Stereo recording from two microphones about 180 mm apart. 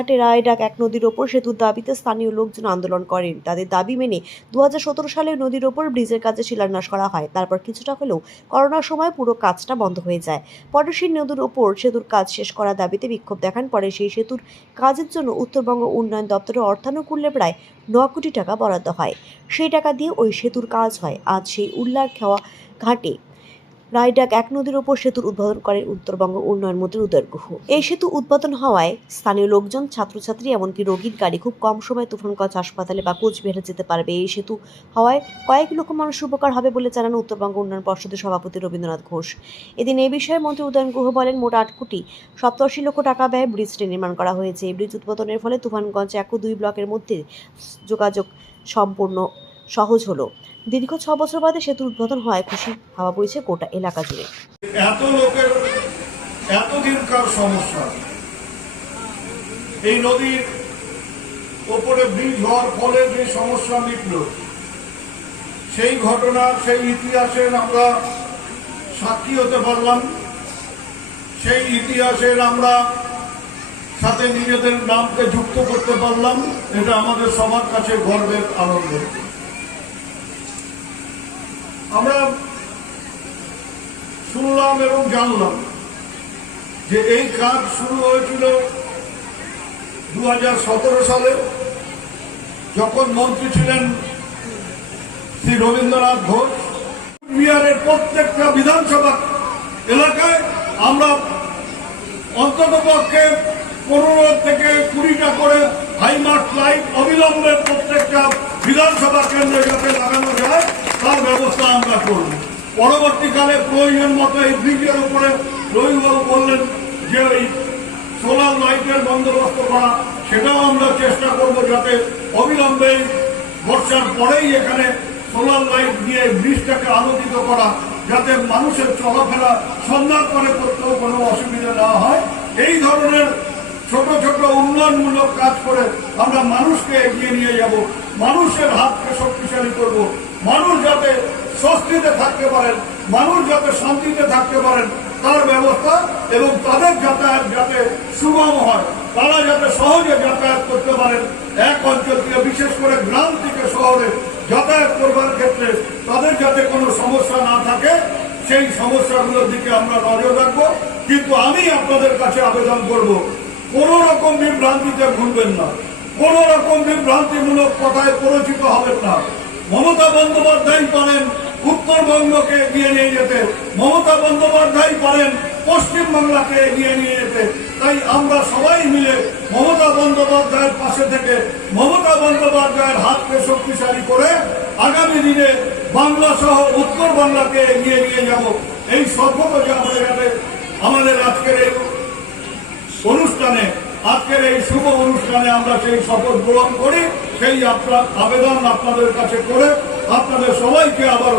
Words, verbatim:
রায়ডাক এক নদীর ওপর সেতুর দাবিতে স্থানীয় লোকজন আন্দোলন করেন। তাদের দাবি মেনে দু হাজার সতেরো সালে নদীর ওপর ব্রিজের কাজে শিলান্যাস করা হয়। তারপর কিছুটা হলেও করোনার সময় পুরো কাজটা বন্ধ হয়ে যায়। পরে সেই নদীর ওপর সেতুর কাজ শেষ করার দাবিতে বিক্ষোভ দেখান। পরে সেই সেতুর কাজের জন্য উত্তরবঙ্গ উন্নয়ন দপ্তরের অর্থানুকূল্যে প্রায় ন কোটি টাকা বরাদ্দ হয়। সেই টাকা দিয়ে ওই সেতুর কাজ হয়। আজ সেই উল্লার খেওয়া ঘাটে রায়ডাক এক নদীর ওপর সেতুর উদ্বোধন করেন উত্তরবঙ্গ উন্নয়ন মন্ত্রী উদয় গুহ। এই সেতু উদ্বোধন হওয়ায় স্থানীয় লোকজন, ছাত্রছাত্রী, এমনকি রোগীর গাড়ি খুব কম সময়ে তুফানগঞ্জ হাসপাতালে বা কোচবিহারে যেতে পারবে। এই সেতু হওয়ায় কয়েক লক্ষ মানুষের উপকার হবে বলে জানান উত্তরবঙ্গ উন্নয়ন পর্ষদের সভাপতি রবীন্দ্রনাথ ঘোষ। এদিন এই বিষয়ে মন্ত্রী উদয়ন গুহ বলেন, মোট আট কোটি সপ্তাশি লক্ষ টাকা ব্যয়ে ব্রিজটি নির্মাণ করা হয়েছে। এই ব্রিজ উদ্বোধনের ফলে তুফানগঞ্জ এক ও দুই ব্লকের মধ্যে যোগাযোগ সম্পূর্ণ সহজ হলো। দীর্ঘ ছ বছর বাদে সেতুর উদ্বোধন হয়, খুশি হাওয়া বইছে গোটা এলাকা জুড়ে। এত লোকের এতদিনকার সমস্যা, এই নদীর ওপরে ব্রিজ হওয়ার ফলে যে সমস্যা মিটল, সেই ঘটনার সেই ইতিহাসের আমরা সাক্ষী হতে পারলাম। সেই ইতিহাসের আমরা সাথে নিজেদের নামকে যুক্ত করতে পারলাম। এটা আমাদের সবার কাছে গর্বের আনন্দ। আমরা শুনলাম এবং জানলাম যে এই কাজ শুরু হয়েছিল দু হাজার সতেরো সালে, যখন মন্ত্রী ছিলেন শ্রী রবীন্দ্রনাথ ঘোষ। বিহারের প্রত্যেকটা বিধানসভা এলাকায় আমরা অন্তত পক্ষে পনেরো থেকে কুড়িটা করে হাইমার্ক লাইট অবিলম্বে প্রত্যেকটা বিধানসভা কেন্দ্রে যাতে লাগানো যায় তার ব্যবস্থা আমরা করব। পরবর্তীকালে প্রয়োজন মতো এই ব্রিজের উপরে রবিবাবু বললেন যে এই সোলার লাইটের বন্দোবস্ত করা, সেটাও আমরা চেষ্টা করব যাতে অবিলম্বে বর্ষার পরেই এখানে সোলার লাইট দিয়ে ব্রিজটাকে আলোকিত করা, যাতে মানুষের চলাফেরা সন্ধ্যার পরে করতেও কোনো অসুবিধা না হয়। এই ধরনের ছোট ছোট উন্নয়নমূলক কাজ করে আমরা মানুষকে এগিয়ে নিয়ে যাব, মানুষের হাতকে শক্তিশালী করব, মানুষ যাতে স্বস্তিতে থাকতে পারেন, মানুষ যাতে শান্তিতে থাকতে পারেন তার ব্যবস্থা, এবং তাদের যাতায়াত যাতে সুগম হয়, তারা যাতে সহজে যাতায়াত করতে পারেন। এক অঞ্চল থেকে বিশেষ করে গ্রাম থেকে শহরে যাতায়াত করবার ক্ষেত্রে তাদের যাতে কোনো সমস্যা না থাকে, সেই সমস্যাগুলোর দিকে আমরা নজর রাখবো। কিন্তু আমি আপনাদের কাছে আবেদন করব, কোন রকম বিভ্রান্তিতে ভুলবেন না, কোন রকম বিভ্রান্তিমূলক কথায় পরিচিত হবেন না। মমতা বন্দ্যোপাধ্যায় পারেন উত্তরবঙ্গকে এগিয়ে নিয়ে যেতে, মমতা বন্দ্যোপাধ্যায় পারেন পশ্চিমবাংলাকে এগিয়ে নিয়ে যেতে। তাই আমরা সবাই মিলে মমতা বন্দ্যোপাধ্যায়ের পাশে থেকে মমতা বন্দ্যোপাধ্যায়ের হাতকে শক্তিশালী করে আগামী দিনে বাংলা সহ উত্তরবাংলাকে এগিয়ে নিয়ে যাব। এই সভ্যতা যাতে আমাদের আজকের এই অনুষ্ঠানে আজকের এই শুভ অনুষ্ঠানে আমরা সেই শপথ গ্রহণ করি, সেই আপনার আবেদন আপনাদের কাছে করে আপনাদের সবাইকে আবার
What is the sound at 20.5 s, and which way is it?
A woman's voice, 20° right (ahead or behind).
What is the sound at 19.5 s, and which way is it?
Speech, centre (ahead or behind).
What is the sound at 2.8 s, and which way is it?
Speech, centre (ahead or behind).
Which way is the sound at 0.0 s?
5° left (ahead or behind).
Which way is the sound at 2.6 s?
15° right (ahead or behind).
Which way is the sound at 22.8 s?
Centre (ahead or behind).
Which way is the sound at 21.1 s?
Centre (ahead or behind).